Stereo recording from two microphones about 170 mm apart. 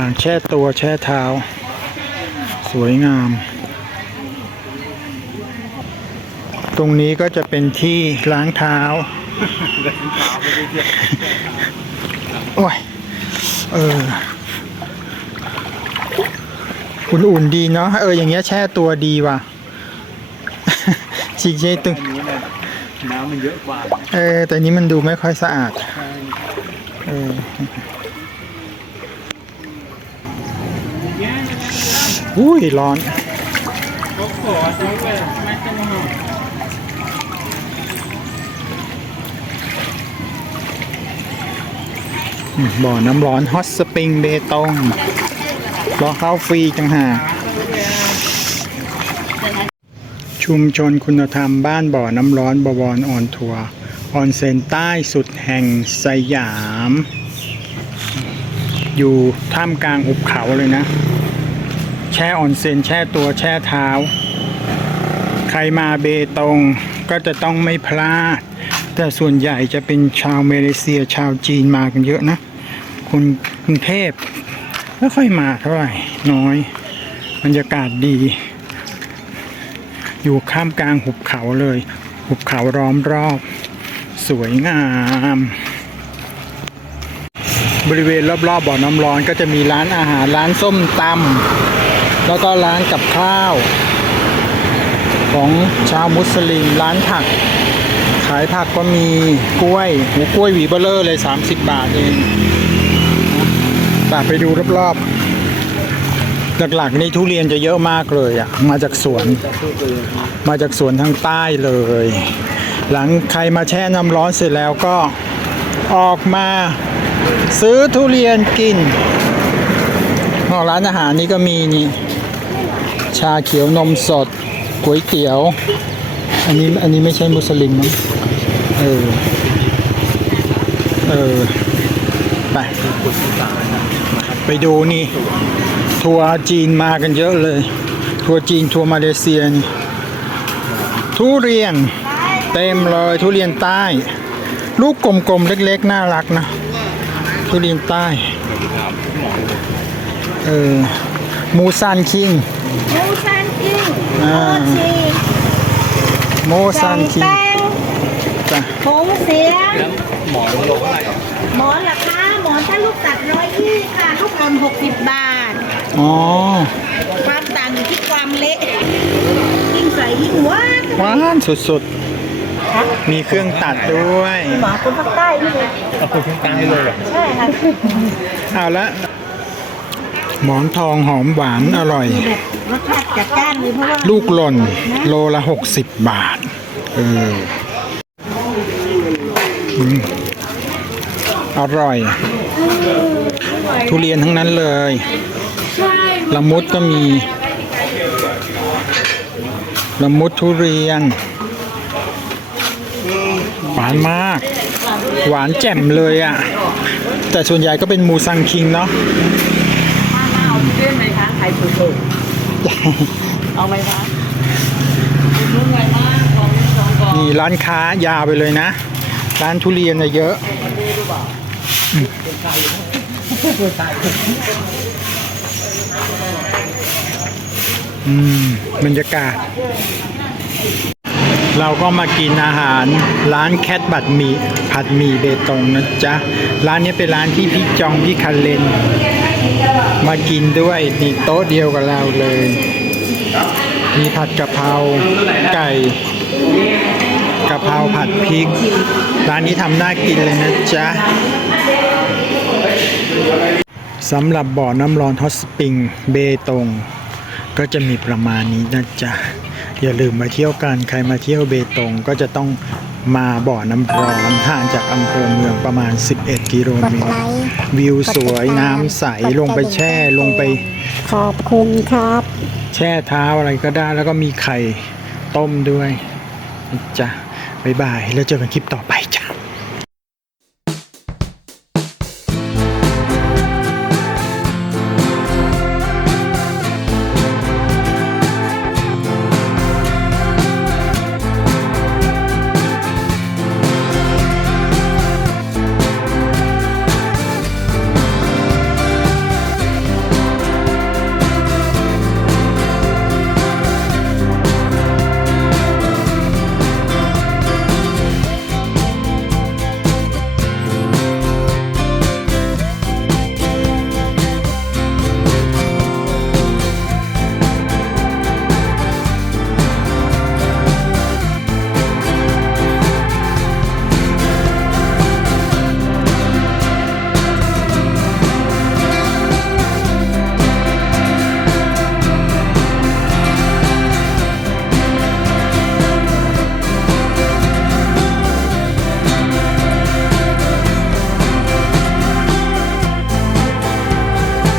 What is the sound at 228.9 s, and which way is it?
Speech, centre (ahead or behind).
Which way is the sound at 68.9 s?
15° left (ahead or behind).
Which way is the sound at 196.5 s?
30° left (ahead or behind).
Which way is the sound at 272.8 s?
15° left (ahead or behind).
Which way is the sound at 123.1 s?
20° left (ahead or behind).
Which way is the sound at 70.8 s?
20° left (ahead or behind).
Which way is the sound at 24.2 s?
20° left (ahead or behind).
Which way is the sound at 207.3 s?
20° left (ahead or behind).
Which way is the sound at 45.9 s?
Centre (ahead or behind).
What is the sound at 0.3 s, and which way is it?
Speech, 5° left (ahead or behind).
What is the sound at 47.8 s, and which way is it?
Boat, centre (ahead or behind).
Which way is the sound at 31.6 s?
Centre (ahead or behind).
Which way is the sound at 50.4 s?
5° left (ahead or behind).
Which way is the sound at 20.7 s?
20° left (ahead or behind).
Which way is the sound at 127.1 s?
35° left (ahead or behind).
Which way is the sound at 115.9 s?
Centre (ahead or behind).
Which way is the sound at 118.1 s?
5° right (ahead or behind).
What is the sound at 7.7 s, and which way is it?
Speech, 40° left (ahead or behind).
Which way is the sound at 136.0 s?
5° left (ahead or behind).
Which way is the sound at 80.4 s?
5° left (ahead or behind).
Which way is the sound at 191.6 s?
5° left (ahead or behind).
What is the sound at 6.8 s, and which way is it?
Speech, 20° left (ahead or behind).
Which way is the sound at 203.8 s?
5° left (ahead or behind).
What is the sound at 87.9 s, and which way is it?
Speech, 5° left (ahead or behind).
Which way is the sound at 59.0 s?
Centre (ahead or behind).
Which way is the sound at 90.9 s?
25° left (ahead or behind).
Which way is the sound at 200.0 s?
10° left (ahead or behind).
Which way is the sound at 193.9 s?
15° left (ahead or behind).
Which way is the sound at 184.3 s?
5° left (ahead or behind).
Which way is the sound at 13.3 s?
40° left (ahead or behind).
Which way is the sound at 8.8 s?
20° left (ahead or behind).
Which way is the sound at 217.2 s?
20° left (ahead or behind).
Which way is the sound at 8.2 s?
15° left (ahead or behind).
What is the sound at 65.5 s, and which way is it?
Speech, 10° left (ahead or behind).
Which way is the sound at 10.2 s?
40° left (ahead or behind).